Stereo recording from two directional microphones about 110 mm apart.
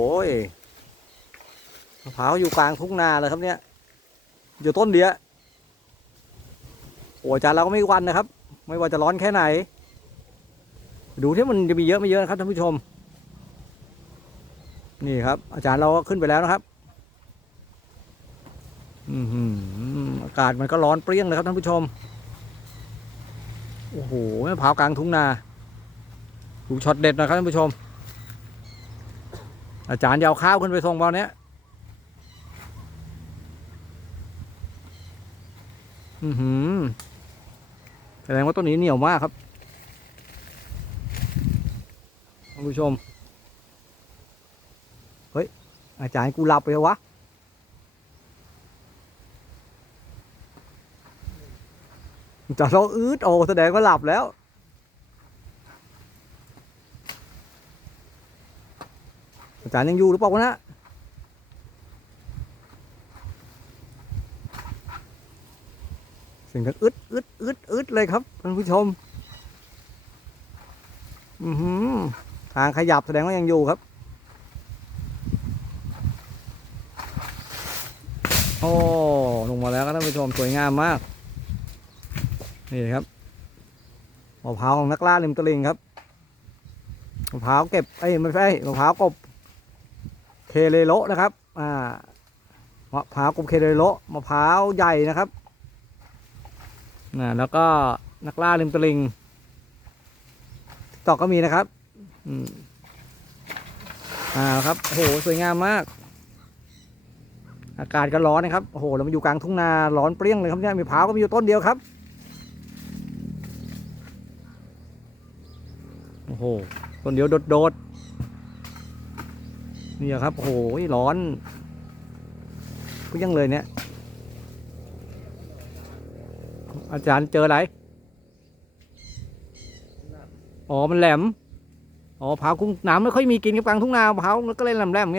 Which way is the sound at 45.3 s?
25° left (ahead or behind).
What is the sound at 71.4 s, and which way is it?
Speech, 20° left (ahead or behind).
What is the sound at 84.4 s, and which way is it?
Speech, 30° left (ahead or behind).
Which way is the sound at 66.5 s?
30° left (ahead or behind).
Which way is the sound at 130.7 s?
10° left (ahead or behind).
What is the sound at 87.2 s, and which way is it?
Speech, 30° left (ahead or behind).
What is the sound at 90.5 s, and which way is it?
Speech, 30° left (ahead or behind).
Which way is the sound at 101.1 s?
25° left (ahead or behind).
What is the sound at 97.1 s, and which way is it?
Speech, 10° left (ahead or behind).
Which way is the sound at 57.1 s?
45° left (ahead or behind).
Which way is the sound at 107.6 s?
10° left (ahead or behind).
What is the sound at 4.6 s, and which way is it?
Speech, 30° left (ahead or behind).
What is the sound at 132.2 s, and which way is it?
Speech, 5° left (ahead or behind).